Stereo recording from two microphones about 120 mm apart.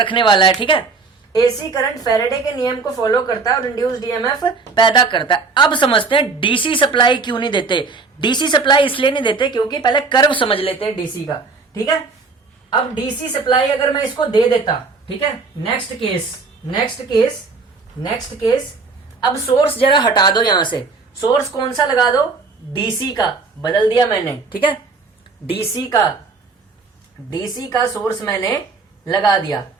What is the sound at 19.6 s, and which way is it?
Speech, 45° left (ahead or behind).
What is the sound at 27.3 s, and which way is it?
Speech, 35° left (ahead or behind).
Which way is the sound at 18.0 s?
35° left (ahead or behind).